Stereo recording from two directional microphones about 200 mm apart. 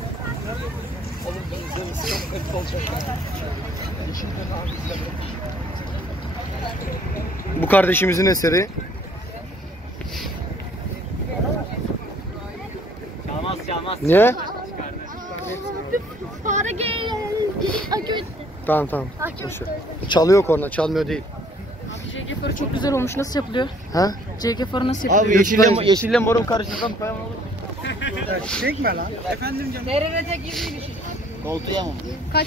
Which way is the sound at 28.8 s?
50° right (ahead or behind).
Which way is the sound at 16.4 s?
35° right (ahead or behind).